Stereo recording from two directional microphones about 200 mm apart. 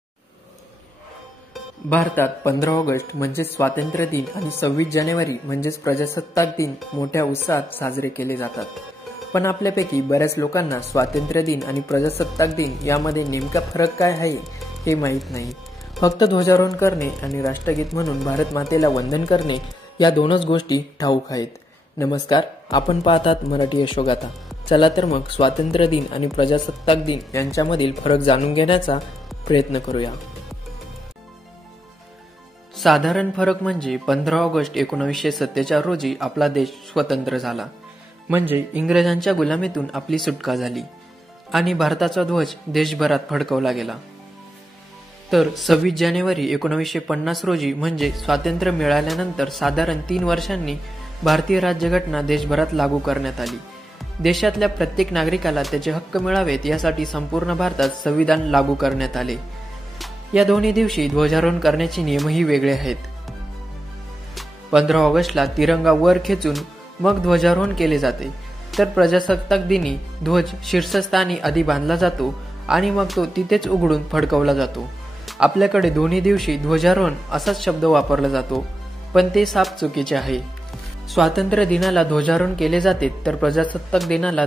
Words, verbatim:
भारतात पंधरा ऑगस्ट म्हणजेच स्वातंत्र्य दिन आणि सव्वीस जानेवारी म्हणजेच प्रजासत्ताक दिन मोठ्या उत्साहात साजरे केले जातात. पण आपल्यापैकी बऱ्याच लोकांना स्वातंत्र्य दिन आणि प्रजासत्ताक दिन यामध्ये नेमका फरक काय आहे हे माहीत नाही. फक्त ध्वजारोहण करणे आणि राष्ट्रगीत म्हणून भारत मातेला वंदन करणे या दोनच गोष्टी ठाऊक आहेत. नमस्कार, आपण पाहतात मराठी यशोगाथा. चला तर मग स्वातंत्र्य दिन आणि प्रजासत्ताक दिन यांच्यामधील फरक जाणून घेण्याचा प्रयत्न करूया. साधारण फरक म्हणजे पंधरा ऑगस्ट एकोणीसशे सत्तेचाळीस रोजी आपला देश स्वतंत्र झाला, म्हणजे इंग्रजांच्या गुलामीतून आपली सुटका झाली आणि भारताचा ध्वज देशभरात फडकवला गेला. तर सव्वीस जानेवारी एकोणीसशे पन्नास रोजी म्हणजे स्वातंत्र्य मिळाल्यानंतर साधारण तीन वर्षांनी भारतीय राज्यघटना देशभरात लागू करण्यात आली. देशातल्या प्रत्येक नागरिकाला त्याचे हक्क मिळावेत यासाठी संपूर्ण भारतात संविधान लागू करण्यात आले. या दोन्ही दिवशी ध्वजारोहण करण्याचे नियमही वेगळे आहेत. पंधरा ऑगस्टला तिरंगा वर खेचून मग ध्वजारोहण केले जाते, तर प्रजासत्ताक दिनी ध्वज शीर्षस्थानी आधी बांधला जातो आणि मग तो तिथेच उघडून फडकवला जातो. आपल्याकडे दोन्ही दिवशी ध्वजारोहण असाच शब्द वापरला जातो, पण ते साफ चुकीचे आहे. स्वातंत्र्य दिनाला ध्वजारोहण केले जाते, तर प्रजासत्ताक दिनाला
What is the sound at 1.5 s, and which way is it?
Speech, 5° left (ahead or behind).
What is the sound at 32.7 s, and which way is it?
Speech, centre (ahead or behind).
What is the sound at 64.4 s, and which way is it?
Speech, centre (ahead or behind).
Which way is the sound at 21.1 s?
20° left (ahead or behind).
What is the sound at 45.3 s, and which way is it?
Speech, centre (ahead or behind).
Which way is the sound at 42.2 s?
Centre (ahead or behind).